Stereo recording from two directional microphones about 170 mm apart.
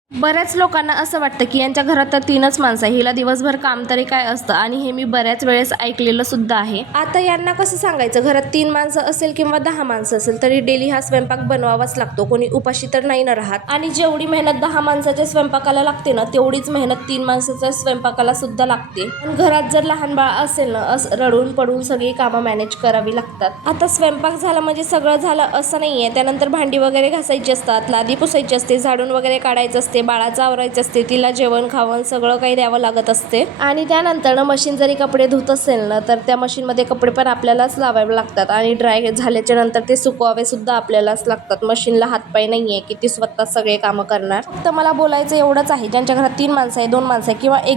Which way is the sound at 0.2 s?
20° right (ahead or behind).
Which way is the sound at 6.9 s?
45° right (ahead or behind).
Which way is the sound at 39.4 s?
15° right (ahead or behind).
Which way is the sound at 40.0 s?
25° right (ahead or behind).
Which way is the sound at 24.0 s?
35° right (ahead or behind).